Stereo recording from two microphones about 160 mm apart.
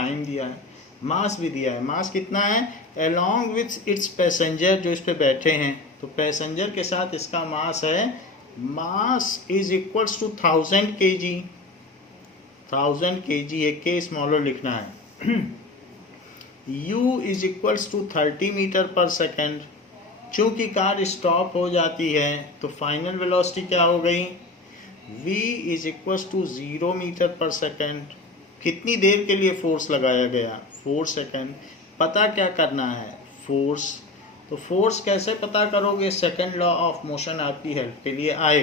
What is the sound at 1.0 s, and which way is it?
A man's voice, 45° left (ahead or behind).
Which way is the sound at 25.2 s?
55° left (ahead or behind).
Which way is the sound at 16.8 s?
55° left (ahead or behind).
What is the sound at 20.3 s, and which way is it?
Speech, 55° left (ahead or behind).